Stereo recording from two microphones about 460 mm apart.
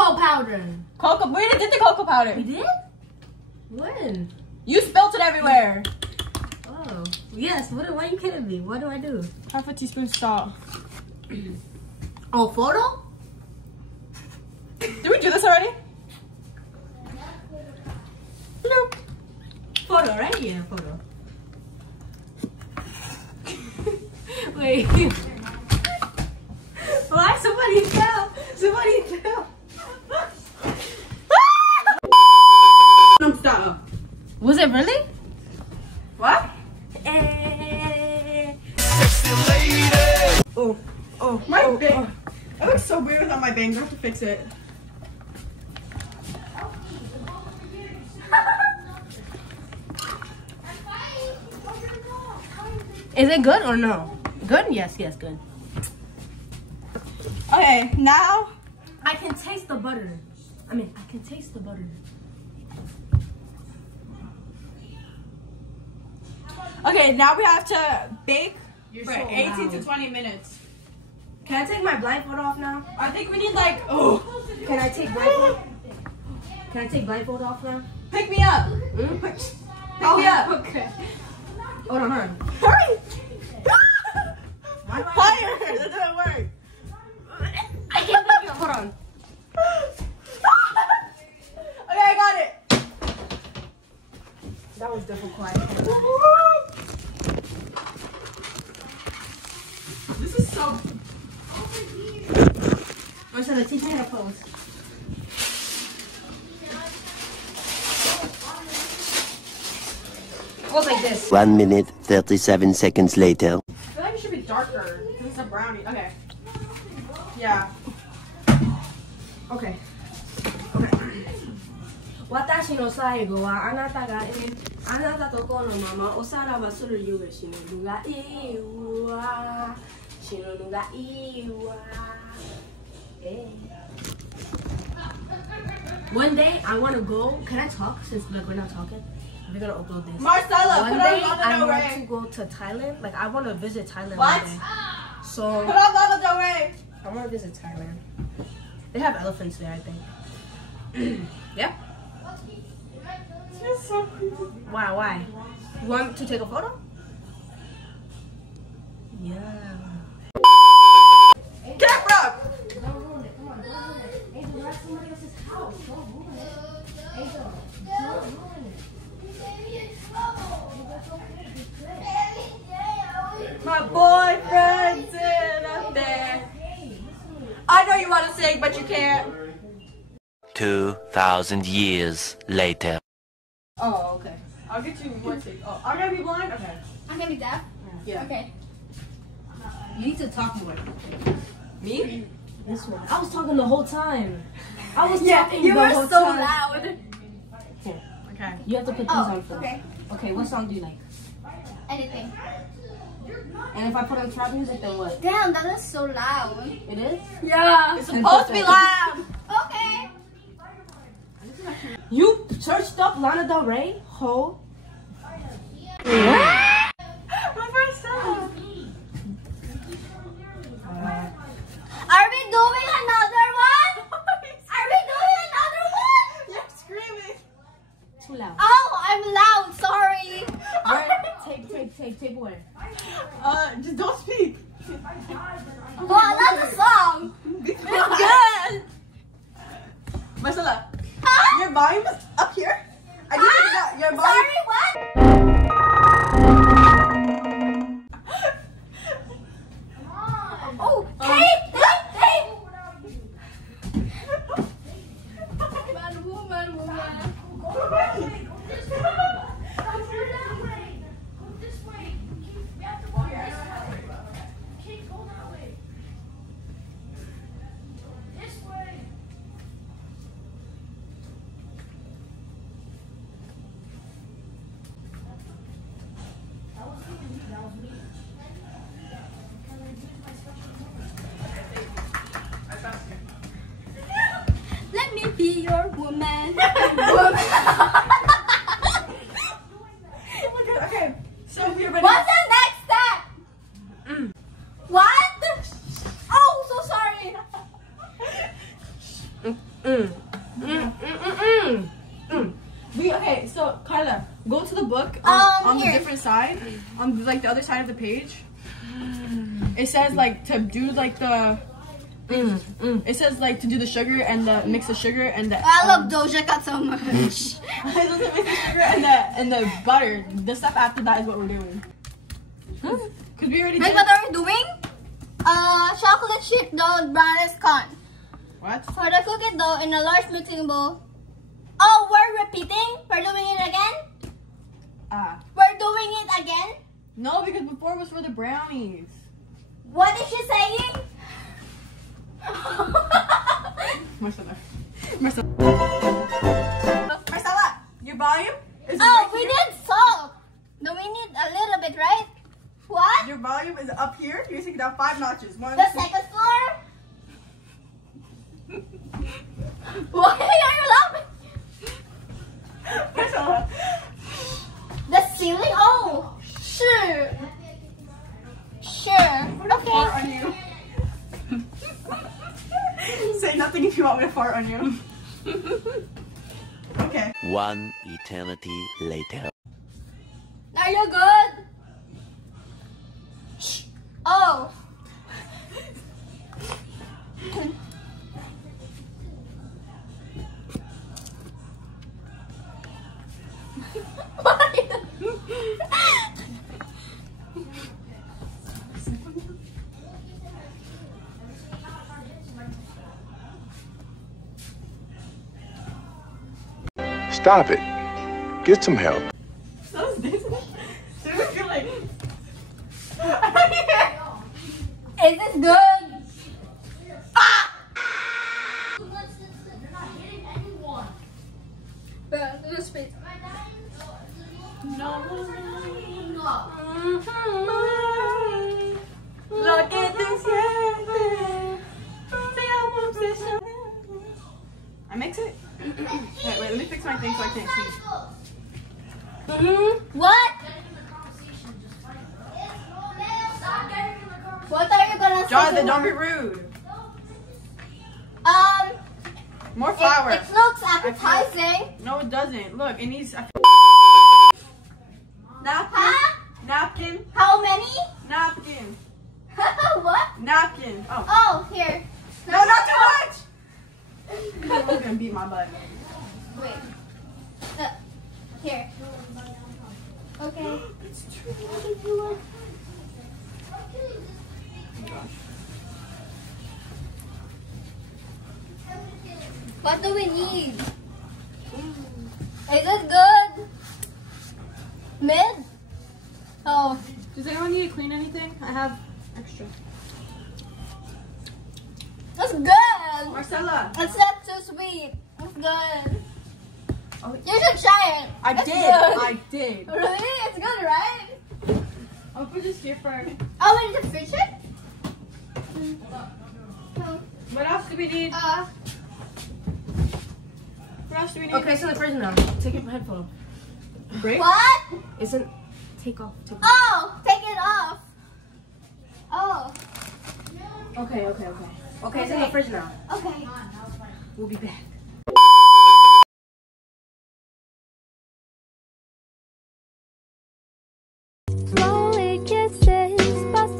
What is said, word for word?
Cocoa powder. Cocoa? We already did the cocoa powder. We did? When? You spilled it everywhere. Oh. Yes. What? Why are you kidding me? What do I do? Half a teaspoon salt. Oh, photo? Did we do this already? No. Photo, right? Yeah, photo. Wait. Why? Somebody fell. Somebody fell. Stop. Was it really? What? Eh. Oh, oh, my oh, bang. Oh. It looks so weird without my bangs. I have to fix it. Is it good or no? Good? Yes, yes, good. Okay, now I can taste the butter. I mean, I can taste the butter. Okay, now we have to bake You're for so eighteen loud. to twenty minutes. Can I take my blindfold off now? I think we need like, oh. Can I take blindfold? Can I take blindfold off now? Pick me up. Mm? Pick, pick oh, me up. Okay. Hold on, hold on. Hurry. Fire, that doesn't work. I can't pick you up, hold on. Okay, I got it. That was definitely quiet. This is so... I'm trying to teach me how to pose. Pose like this. One minute, thirty-seven seconds later. I feel like it should be darker. It's a brownie. Okay. Yeah. Okay. Okay. 私の最後はあなたがあなたとこのままおさらばする夢死ぬのがいいわ死ぬのがいいわ One day I want to go. Can I talk since like we're not talking? We're gonna upload this. Marcella, one day I want Ray. to go to Thailand. Like I want to visit Thailand. What? One day. So put on Lana Del Rey. I want to visit Thailand. They have elephants there, I think. Yeah. It's so creepy. Why? Why? You want to take a photo? Yeah. Camera! Don't ruin it. Come on, don't ruin it. Angel, that's somebody else's house. Don't ruin it. Angel, don't ruin it. My boyfriend's in up there. I know you want to sing, but you can't. Two thousand years later. Oh, okay. I'll get you one thing. Oh, I'm gonna be blind? Okay. I'm gonna be deaf? Yeah. Okay. You need to talk more. Me? This one. I was talking the whole time. I was yeah, talking you the whole so time. loud. Here. Okay. You have to put these oh, on first. Okay. Okay, what song do you like? Anything. And if I put on trap music, then what? Damn, that is so loud. It is? Yeah. It's supposed to be loud. Okay. You searched up Lana Del Rey? Ho? What? My first song. Uh, Are we doing another one? Are we doing another one? You're screaming. Too loud. Oh, I'm loud. Sorry. Where? Tape, tape, tape, tape where? Uh, just don't speak. Well, I love the song. It's good. Marcella. Huh? Your volume is up here. I need huh? to get your volume. Sorry, what? Oh, tape, tape, tape. Man, woman, woman. Go away. Go this way. Go that way. Go this way. You have to walk this way. Can't go that way. This way. That was me, that was me. Because I did my special moment. Let me be your woman. Woman. Okay, so we're ready. What's the next step? Mm. What? Oh, so sorry. Mm. Mm. Mm. Mm. Mm. Mm. We okay. So Carla, go to the book um, um, on here. The different side, on like the other side of the page. Mm. It says like to do like the. Mm. Mm. It says like to do the sugar and the mix the sugar and the. I um, love Doja Cat so much. Mix the sugar and the and the butter. The stuff after that is what we're doing. Huh? Cause we already. Like what are we doing? Uh, chocolate chip dough brownies con. What? For the cookie dough in a large mixing bowl. Oh, we're repeating? We're doing it again? Ah. We're doing it again? No, because before it was for the brownies. What is she saying? Marcella. Marcella. Marcella, your volume is Oh, right we here. Need salt. No, we need a little bit, right? What? Your volume is up here. You're taking down five notches. One, the two. Second floor? Why are you laughing? Marcella. The ceiling? Oh, sure. Sure. Okay. Fart on you. Say nothing if you want me to fart on you. Okay. One eternity later. Are you good? Shh. Oh. Stop it. Get some help. So seriously, like, is this good? Ah! You're not hitting anyone. But little space. No. Lo que tú sientes se llama obsesión. I mix it. Wait, wait, let me fix my thing so I can't see. Mm-hmm. What? What are you gonna say? Jonathan, don't be rude. Um. More flour. It, it looks appetizing. No, it doesn't. Look, it needs. Napkin. Huh? Napkin. How many? Napkin. What? Napkin. Oh. Oh, here. No, no not too much. You're gonna beat my butt. Wait. Uh, here. Okay. It's too much. What do we need? Is it good? Mid? Oh. Does anyone need to clean anything? I have extra. That's good. Marcella. It's not too sweet. It's good. Oh, you should try it. I it's did. Good. I did. Really? It's good, right? I'll put this here first. Oh, we need to fish it? No. What else do we need? Uh. What else do we need? Okay, so the first now. Take your headphone. Break? What? Isn't. Take off. Take off. Oh, take it off. Oh. Okay, okay, okay. Okay, okay. It's in the fridge now. Okay. We'll be back.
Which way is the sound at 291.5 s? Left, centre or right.
Centre.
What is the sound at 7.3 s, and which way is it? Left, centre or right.
A woman's voice, centre.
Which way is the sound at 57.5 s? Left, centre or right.
Centre.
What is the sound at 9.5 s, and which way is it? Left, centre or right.
Speech, centre.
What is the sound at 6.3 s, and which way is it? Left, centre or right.
Typing, centre.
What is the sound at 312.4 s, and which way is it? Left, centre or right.
A woman's voice, centre.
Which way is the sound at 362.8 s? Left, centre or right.
Centre.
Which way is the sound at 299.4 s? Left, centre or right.
Centre.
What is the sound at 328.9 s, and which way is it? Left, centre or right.
A woman's voice, centre.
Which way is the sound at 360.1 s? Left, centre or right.
Centre.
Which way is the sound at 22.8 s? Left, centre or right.
Centre.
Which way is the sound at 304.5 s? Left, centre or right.
Centre.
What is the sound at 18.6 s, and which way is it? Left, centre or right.
Speech, centre.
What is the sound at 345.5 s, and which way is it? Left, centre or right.
Music, centre.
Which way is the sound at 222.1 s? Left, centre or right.
Centre.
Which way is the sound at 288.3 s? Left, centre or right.
Centre.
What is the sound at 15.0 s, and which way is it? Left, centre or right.
Speech, centre.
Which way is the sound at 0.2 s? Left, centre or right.
Centre.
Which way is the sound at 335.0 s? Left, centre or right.
Centre.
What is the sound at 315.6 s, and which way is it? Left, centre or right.
A woman's voice, centre.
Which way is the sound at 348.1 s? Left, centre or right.
Centre.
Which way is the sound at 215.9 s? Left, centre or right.
Centre.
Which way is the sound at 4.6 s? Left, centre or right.
Centre.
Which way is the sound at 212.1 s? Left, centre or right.
Centre.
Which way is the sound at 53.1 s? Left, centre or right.
Centre.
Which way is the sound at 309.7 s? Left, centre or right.
Centre.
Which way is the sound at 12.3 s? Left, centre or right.
Centre.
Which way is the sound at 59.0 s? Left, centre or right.
Centre.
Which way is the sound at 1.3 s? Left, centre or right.
Centre.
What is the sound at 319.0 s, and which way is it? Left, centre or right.
A woman's voice, centre.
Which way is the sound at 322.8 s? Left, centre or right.
Centre.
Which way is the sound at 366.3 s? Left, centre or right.
Centre.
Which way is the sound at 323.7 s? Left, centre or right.
Centre.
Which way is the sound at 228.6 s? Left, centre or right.
Centre.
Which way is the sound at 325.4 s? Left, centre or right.
Centre.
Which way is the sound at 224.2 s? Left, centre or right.
Centre.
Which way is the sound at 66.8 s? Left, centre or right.
Centre.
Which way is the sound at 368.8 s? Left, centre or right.
Centre.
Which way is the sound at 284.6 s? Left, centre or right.
Centre.